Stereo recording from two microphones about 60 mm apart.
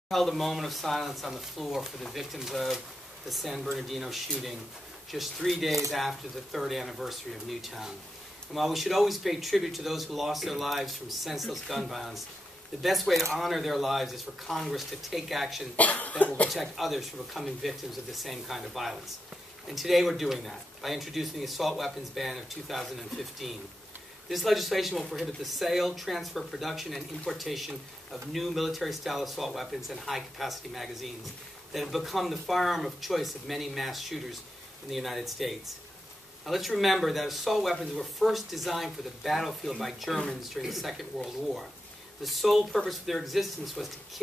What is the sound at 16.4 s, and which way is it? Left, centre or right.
Speech, centre.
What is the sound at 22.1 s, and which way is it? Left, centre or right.
Speech, centre.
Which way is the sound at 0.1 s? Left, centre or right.
Centre.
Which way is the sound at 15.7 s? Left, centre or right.
Left.